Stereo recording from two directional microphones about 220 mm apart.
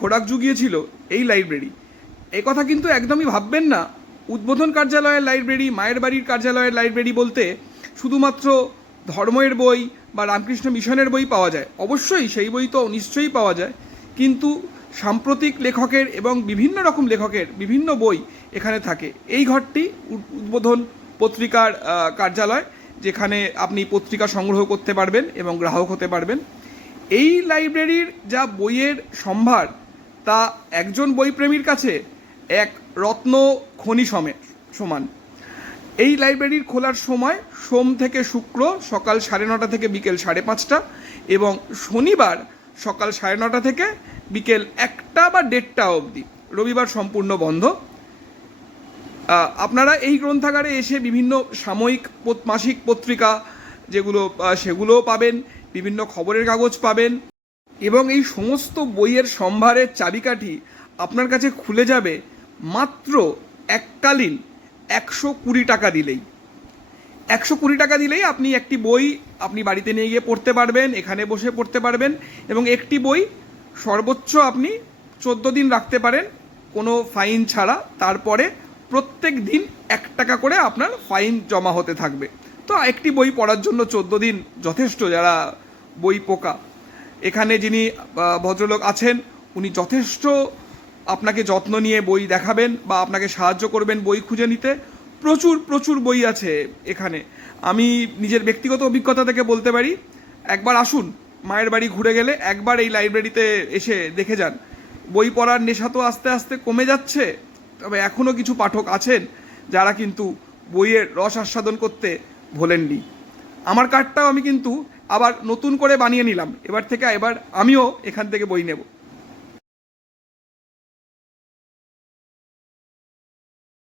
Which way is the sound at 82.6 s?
5° left (ahead or behind).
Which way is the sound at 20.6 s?
10° left (ahead or behind).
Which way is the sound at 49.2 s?
5° left (ahead or behind).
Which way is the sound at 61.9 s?
5° left (ahead or behind).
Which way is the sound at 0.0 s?
5° left (ahead or behind).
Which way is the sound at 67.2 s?
5° left (ahead or behind).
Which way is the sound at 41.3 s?
Centre (ahead or behind).